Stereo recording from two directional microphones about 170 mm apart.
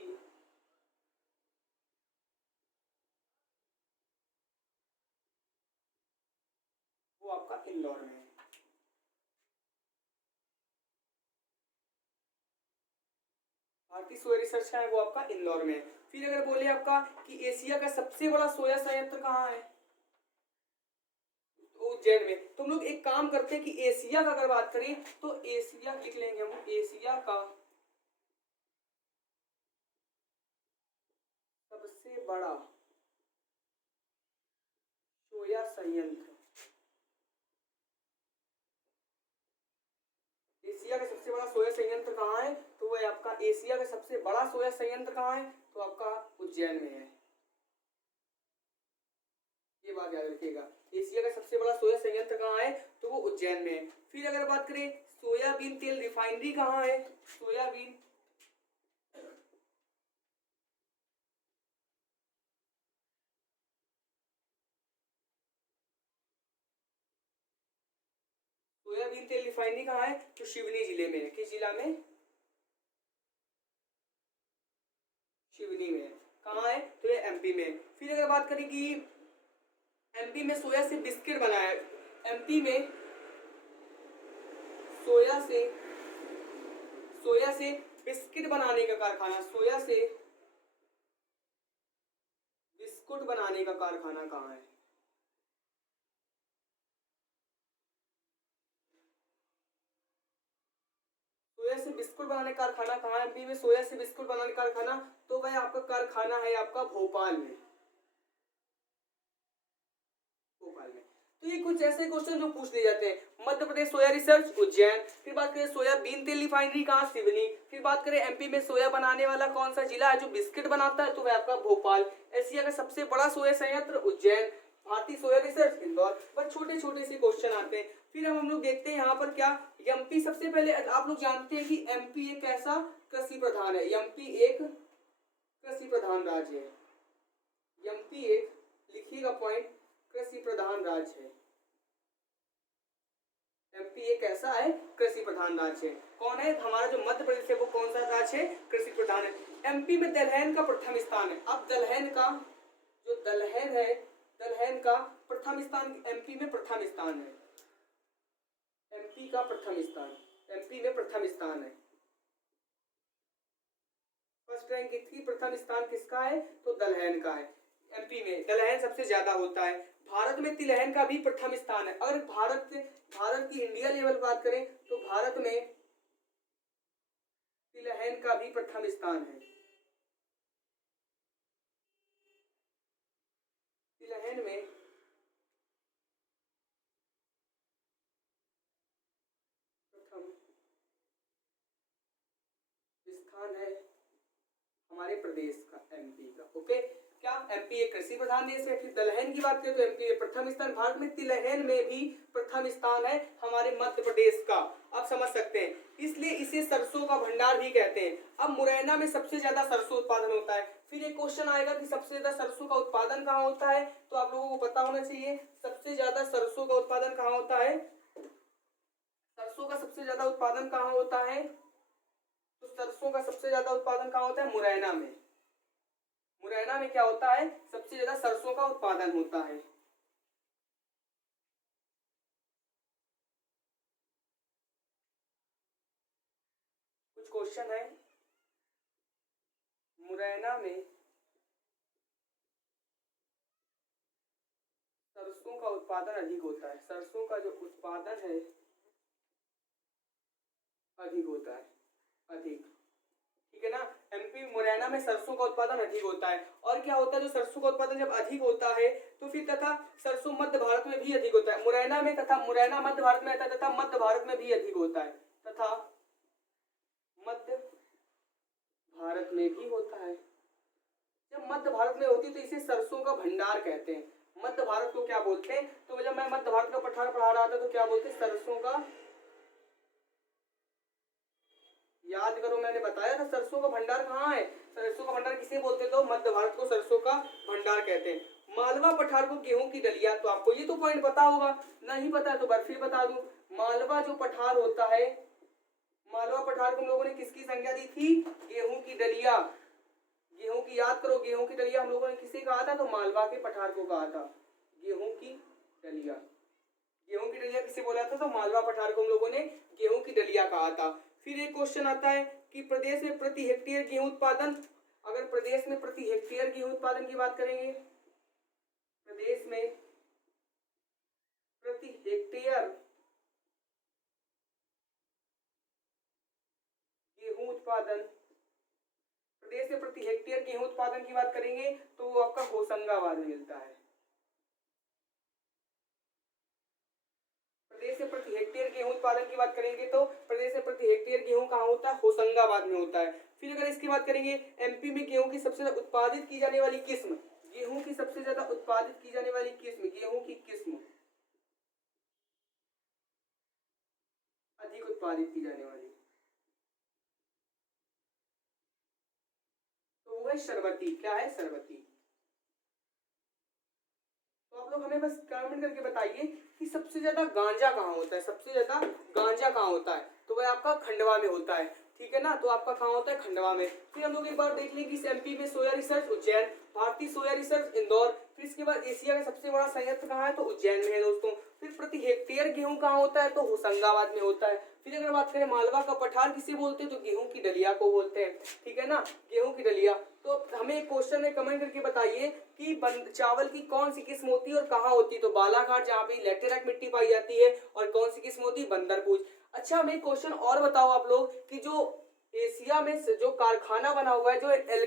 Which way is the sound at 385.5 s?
35° right (ahead or behind).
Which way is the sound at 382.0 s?
5° right (ahead or behind).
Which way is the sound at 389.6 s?
10° right (ahead or behind).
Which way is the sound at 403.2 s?
10° right (ahead or behind).